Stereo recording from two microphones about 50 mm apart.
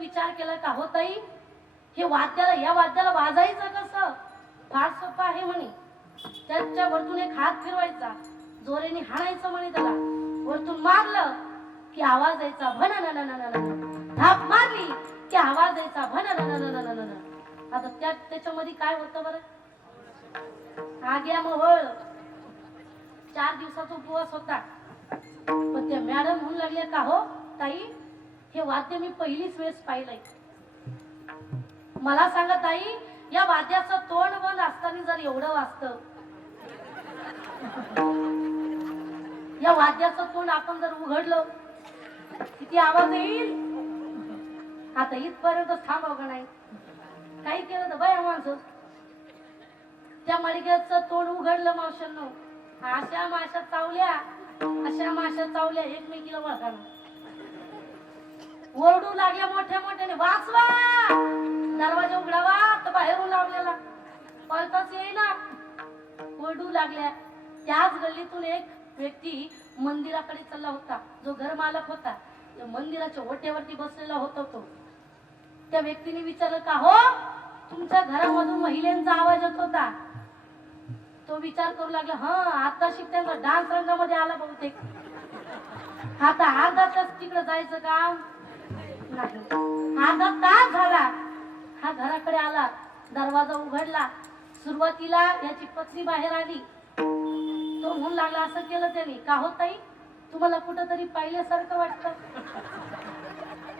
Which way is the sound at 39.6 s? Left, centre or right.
Left.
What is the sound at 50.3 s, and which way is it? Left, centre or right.
A woman's voice, left.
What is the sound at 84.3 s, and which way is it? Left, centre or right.
A woman's voice, left.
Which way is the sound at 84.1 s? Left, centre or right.
Centre.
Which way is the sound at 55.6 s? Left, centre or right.
Left.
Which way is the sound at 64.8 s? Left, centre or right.
Left.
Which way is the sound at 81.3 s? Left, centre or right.
Left.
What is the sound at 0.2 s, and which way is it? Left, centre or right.
A woman's voice, left.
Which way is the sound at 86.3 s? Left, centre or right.
Left.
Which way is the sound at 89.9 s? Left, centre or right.
Left.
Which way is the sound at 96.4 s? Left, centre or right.
Left.